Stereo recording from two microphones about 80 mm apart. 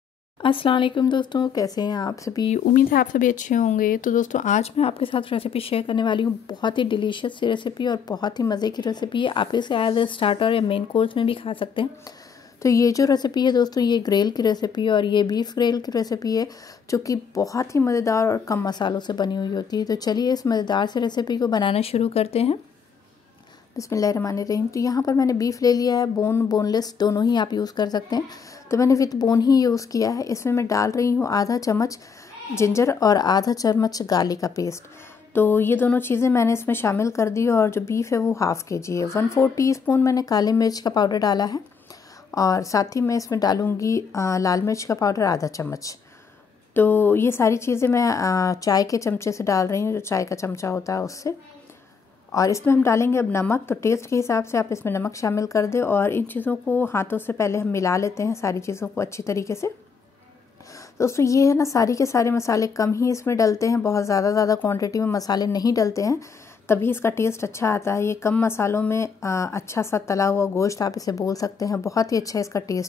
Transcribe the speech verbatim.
अस्सलाम वालेकुम दोस्तों, कैसे हैं आप सभी। उम्मीद है आप सभी अच्छे होंगे। तो दोस्तों आज मैं आपके साथ रेसिपी शेयर करने वाली हूँ। बहुत ही डिलीशियस सी रेसिपी और बहुत ही मज़े की रेसिपी है। आप इसे एज ए स्टार्टर या मेन कोर्स में भी खा सकते हैं। तो ये जो रेसिपी है दोस्तों, ये ग्रिल की रेसिपी है और ये बीफ ग्रिल की रेसिपी है जो कि बहुत ही मज़ेदार और कम मसालों से बनी हुई होती है। तो चलिए इस मज़ेदार से रेसिपी को बनाना शुरू करते हैं। बिस्मिल्लाहिर्रहमानिर्रहीम। तो यहाँ पर मैंने बीफ ले लिया है, बोन बोनलेस दोनों ही आप यूज़ कर सकते हैं। तो मैंने विथ बोन ही यूज़ किया है। इसमें मैं डाल रही हूँ आधा चम्मच जिंजर और आधा चम्मच गार्लिक का पेस्ट। तो ये दोनों चीज़ें मैंने इसमें शामिल कर दी। और जो बीफ है वो हाफ़ के जी है। वन फोर टी स्पून मैंने काली मिर्च का पाउडर डाला है और साथ ही मैं इसमें डालूँगी लाल मिर्च का पाउडर आधा चम्मच। तो ये सारी चीज़ें मैं चाय के चमचे से डाल रही हूँ, जो चाय का चमचा होता है उससे। और इसमें हम डालेंगे अब नमक। तो टेस्ट के हिसाब से आप इसमें नमक शामिल कर दें और इन चीज़ों को हाथों से पहले हम मिला लेते हैं, सारी चीज़ों को अच्छी तरीके से। दोस्तों ये है ना, सारी के सारे मसाले कम ही इसमें डलते हैं, बहुत ज़्यादा ज़्यादा क्वांटिटी में मसाले नहीं डलते हैं, तभी इसका टेस्ट अच्छा आता है। ये कम मसालों में आ, अच्छा सा तला हुआ गोश्त आप इसे बोल सकते हैं, बहुत ही अच्छा इसका टेस्ट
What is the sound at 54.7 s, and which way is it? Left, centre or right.
Speech, left.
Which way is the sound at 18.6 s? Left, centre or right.
Left.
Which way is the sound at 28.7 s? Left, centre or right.
Left.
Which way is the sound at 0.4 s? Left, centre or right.
Left.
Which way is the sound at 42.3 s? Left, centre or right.
Left.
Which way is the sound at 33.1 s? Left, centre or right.
Left.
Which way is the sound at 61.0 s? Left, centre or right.
Left.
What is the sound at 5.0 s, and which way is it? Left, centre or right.
A woman's voice, left.